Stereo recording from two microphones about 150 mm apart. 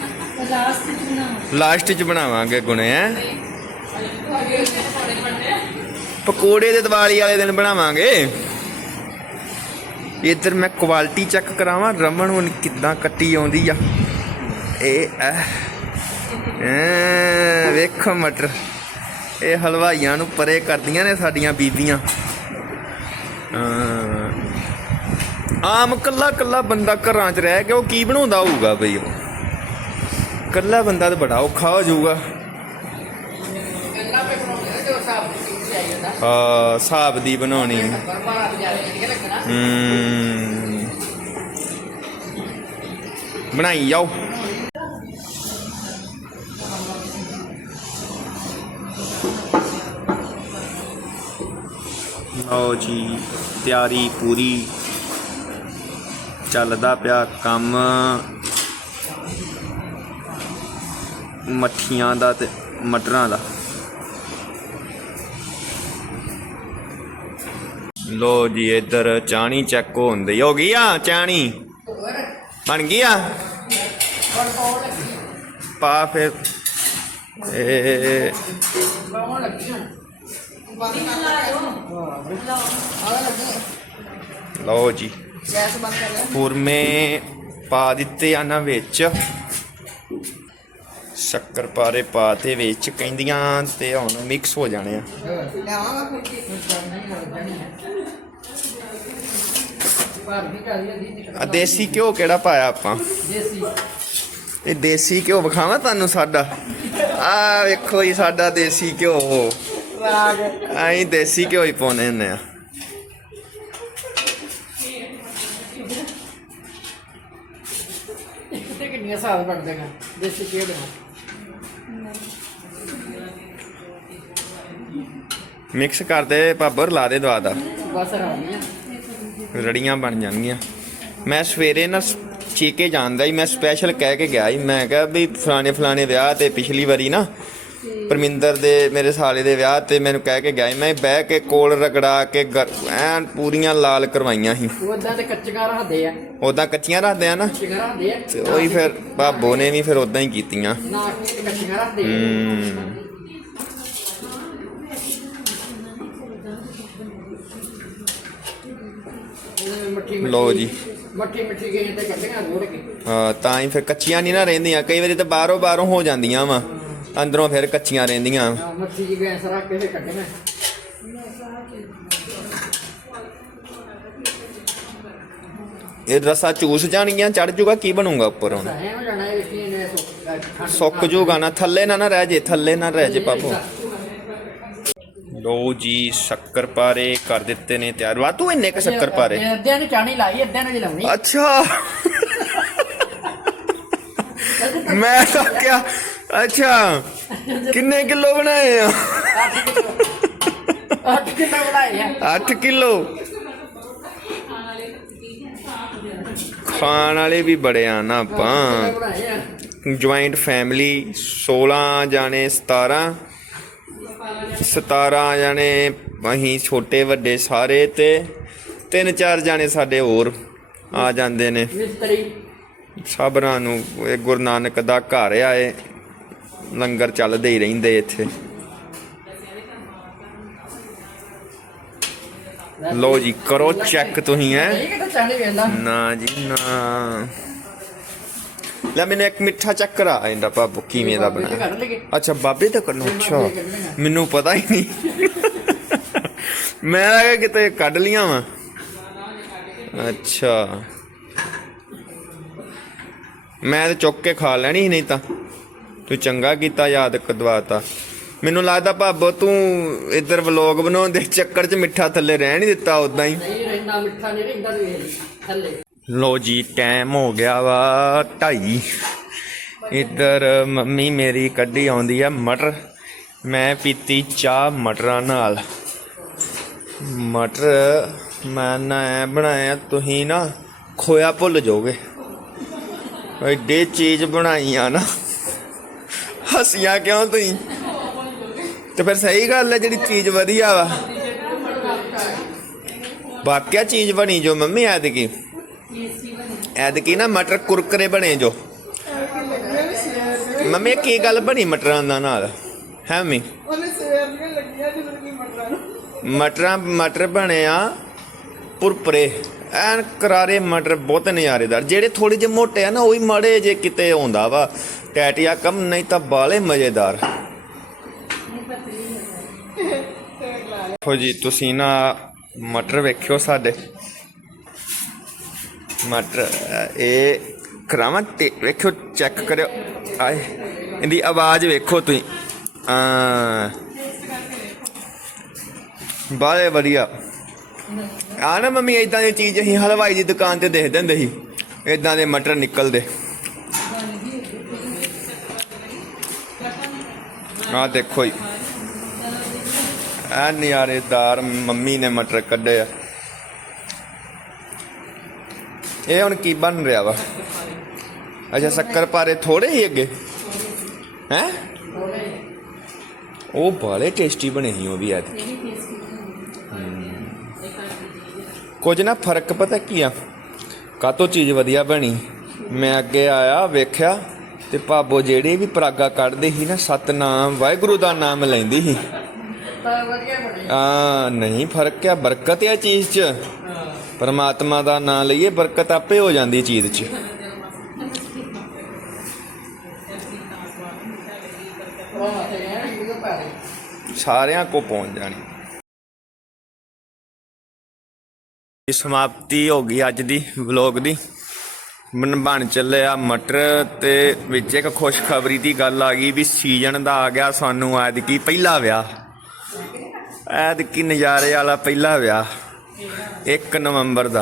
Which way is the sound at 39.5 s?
5° left (ahead or behind).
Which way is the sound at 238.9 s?
15° right (ahead or behind).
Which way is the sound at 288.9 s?
Centre (ahead or behind).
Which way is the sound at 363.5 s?
35° right (ahead or behind).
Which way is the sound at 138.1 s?
5° right (ahead or behind).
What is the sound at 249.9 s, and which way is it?
Speech, 5° right (ahead or behind).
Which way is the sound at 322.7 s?
10° right (ahead or behind).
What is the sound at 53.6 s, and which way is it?
Mantra, 15° left (ahead or behind).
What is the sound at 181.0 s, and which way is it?
Speech, 5° right (ahead or behind).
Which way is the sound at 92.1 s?
5° left (ahead or behind).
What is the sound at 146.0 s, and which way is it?
Speech, 5° right (ahead or behind).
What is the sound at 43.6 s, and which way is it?
Buzzer, 5° left (ahead or behind).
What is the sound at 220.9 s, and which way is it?
Mantra, 10° right (ahead or behind).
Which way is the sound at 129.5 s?
5° right (ahead or behind).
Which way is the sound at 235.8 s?
5° right (ahead or behind).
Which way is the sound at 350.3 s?
15° right (ahead or behind).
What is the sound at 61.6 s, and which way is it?
Mantra, 10° left (ahead or behind).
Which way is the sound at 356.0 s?
25° right (ahead or behind).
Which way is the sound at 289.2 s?
10° right (ahead or behind).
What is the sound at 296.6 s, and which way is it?
A man's voice, 5° right (ahead or behind).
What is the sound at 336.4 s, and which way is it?
A man's voice, 20° right (ahead or behind).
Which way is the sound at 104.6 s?
20° right (ahead or behind).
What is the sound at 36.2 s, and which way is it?
A man's voice, 10° left (ahead or behind).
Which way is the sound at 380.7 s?
40° right (ahead or behind).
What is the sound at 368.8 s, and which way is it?
A man's voice, 30° right (ahead or behind).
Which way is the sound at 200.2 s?
15° right (ahead or behind).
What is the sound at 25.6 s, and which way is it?
A man's voice, 5° right (ahead or behind).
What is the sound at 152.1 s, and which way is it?
Music, 5° right (ahead or behind).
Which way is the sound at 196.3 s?
10° right (ahead or behind).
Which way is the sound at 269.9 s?
10° right (ahead or behind).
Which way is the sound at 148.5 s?
5° right (ahead or behind).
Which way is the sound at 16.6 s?
10° right (ahead or behind).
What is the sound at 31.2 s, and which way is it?
A man's voice, 10° left (ahead or behind).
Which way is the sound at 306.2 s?
Centre (ahead or behind).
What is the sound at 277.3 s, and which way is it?
A man's voice, centre (ahead or behind).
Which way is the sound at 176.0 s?
5° right (ahead or behind).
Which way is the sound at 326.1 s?
15° right (ahead or behind).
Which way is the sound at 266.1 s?
10° right (ahead or behind).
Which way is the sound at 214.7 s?
10° right (ahead or behind).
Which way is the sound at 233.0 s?
10° right (ahead or behind).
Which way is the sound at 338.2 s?
15° right (ahead or behind).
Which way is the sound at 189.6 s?
20° left (ahead or behind).